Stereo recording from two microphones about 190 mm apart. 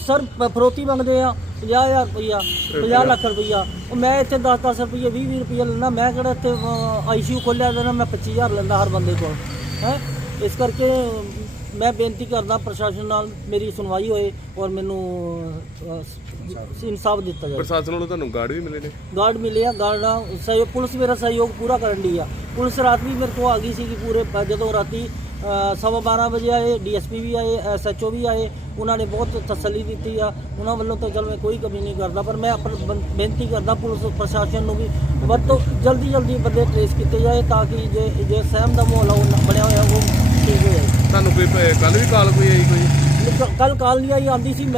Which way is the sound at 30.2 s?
35° right (ahead or behind).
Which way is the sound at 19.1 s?
35° right (ahead or behind).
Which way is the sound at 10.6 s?
30° right (ahead or behind).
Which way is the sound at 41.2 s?
30° left (ahead or behind).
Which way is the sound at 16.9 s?
35° right (ahead or behind).